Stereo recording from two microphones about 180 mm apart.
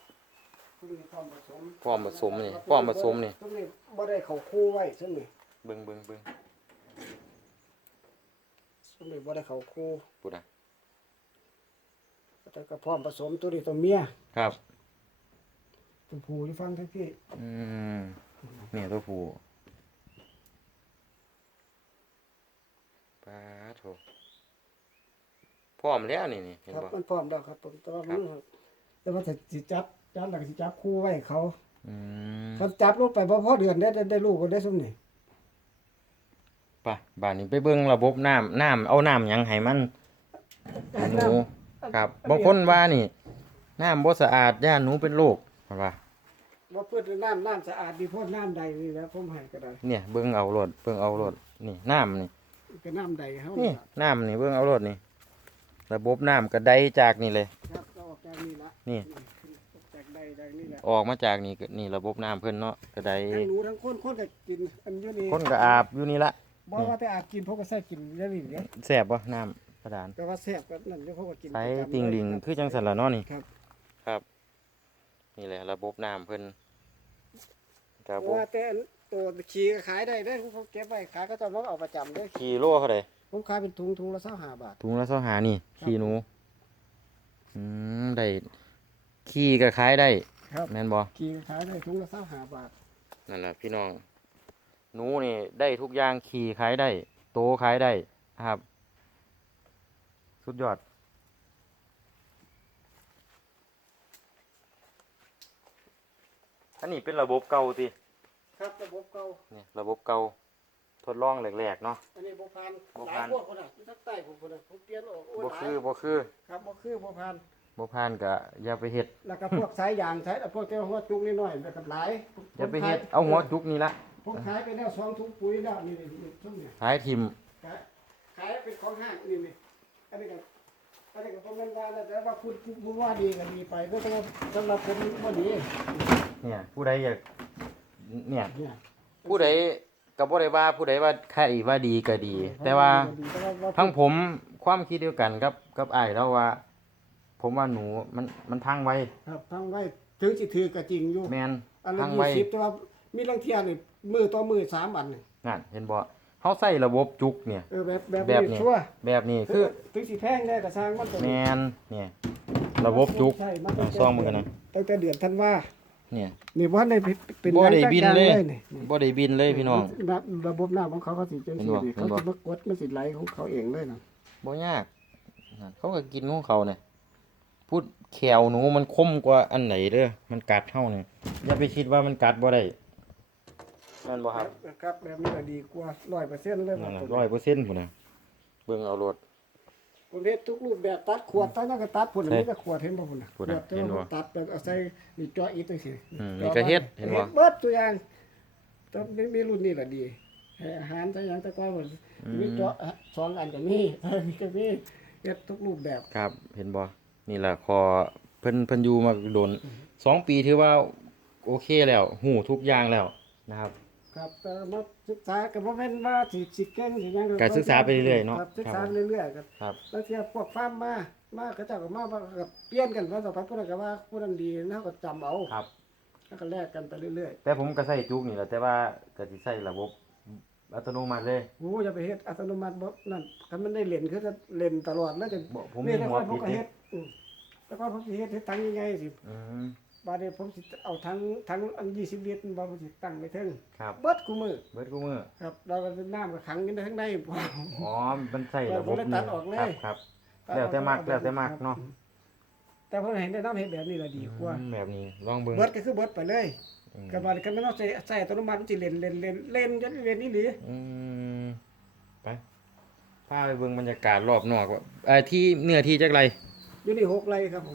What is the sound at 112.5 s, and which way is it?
Speech, 45° right (ahead or behind).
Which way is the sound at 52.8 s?
40° left (ahead or behind).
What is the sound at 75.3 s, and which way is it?
Speech, 5° right (ahead or behind).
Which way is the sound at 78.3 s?
50° right (ahead or behind).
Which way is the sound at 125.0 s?
55° left (ahead or behind).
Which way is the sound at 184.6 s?
10° right (ahead or behind).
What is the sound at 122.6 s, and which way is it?
Speech, 15° right (ahead or behind).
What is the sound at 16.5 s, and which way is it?
Speech, 40° left (ahead or behind).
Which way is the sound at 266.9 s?
15° right (ahead or behind).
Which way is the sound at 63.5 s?
55° right (ahead or behind).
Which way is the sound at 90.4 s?
Centre (ahead or behind).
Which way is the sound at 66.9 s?
50° left (ahead or behind).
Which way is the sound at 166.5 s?
20° right (ahead or behind).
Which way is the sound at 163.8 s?
45° right (ahead or behind).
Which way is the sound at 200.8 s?
55° left (ahead or behind).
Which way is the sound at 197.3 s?
45° left (ahead or behind).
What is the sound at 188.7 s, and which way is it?
Speech, 25° right (ahead or behind).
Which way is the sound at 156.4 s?
10° right (ahead or behind).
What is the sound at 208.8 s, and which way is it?
Speech, 35° right (ahead or behind).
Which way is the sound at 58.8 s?
10° right (ahead or behind).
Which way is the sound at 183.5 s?
Centre (ahead or behind).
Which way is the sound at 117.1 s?
5° left (ahead or behind).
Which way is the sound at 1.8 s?
30° right (ahead or behind).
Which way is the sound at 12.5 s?
30° left (ahead or behind).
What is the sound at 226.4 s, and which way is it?
Speech, centre (ahead or behind).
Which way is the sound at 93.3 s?
60° right (ahead or behind).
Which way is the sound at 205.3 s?
55° left (ahead or behind).